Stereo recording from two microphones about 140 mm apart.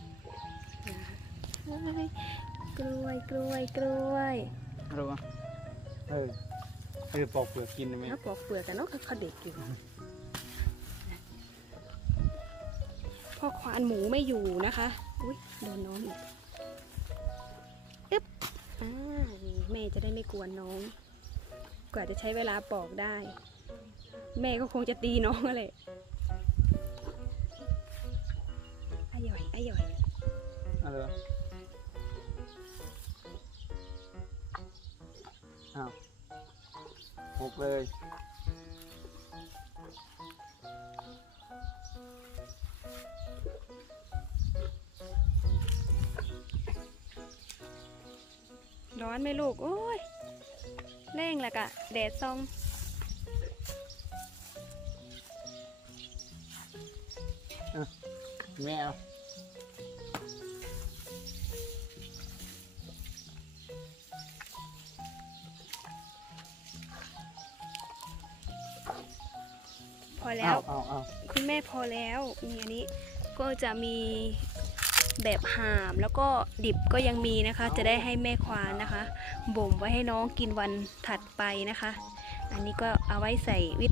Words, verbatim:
กล้วยกล้วยกล้วยรู้ป่ะเออเออปอกเปลือกกินไหมปอกเปลือกกันเนาะเขาเด็กกินพ่อควานหมูไม่อยู่นะคะอุ้ยโดนน้องอีกอึ๊บอ่าแม่จะได้ไม่กวนน้องกว่าจะใช้เวลาปอกได้แม่ก็คงจะตีน้องอะไรอร่อยอร่อยอะไรอ้าวหกเลยร้อนไหมลูกโอ้ยเร่งละกะแดดซองแมวพอแล้วคุณแม่พอแล้วมีอันนี้ก็จะมีแบบหามแล้วก็ดิบก็ยังมีนะคะจะได้ให้แม่ควานนะคะบ่มไว้ให้น้องกินวันถัดไปนะคะอันนี้ก็เอาไว้ใส่วิ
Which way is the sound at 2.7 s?
20° right (ahead or behind).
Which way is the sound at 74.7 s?
10° right (ahead or behind).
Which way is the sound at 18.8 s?
40° right (ahead or behind).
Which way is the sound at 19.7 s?
35° right (ahead or behind).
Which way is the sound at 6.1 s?
40° right (ahead or behind).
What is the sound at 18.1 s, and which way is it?
Speech, 75° right (ahead or behind).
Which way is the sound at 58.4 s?
25° right (ahead or behind).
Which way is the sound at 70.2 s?
10° right (ahead or behind).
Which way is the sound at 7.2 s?
55° right (ahead or behind).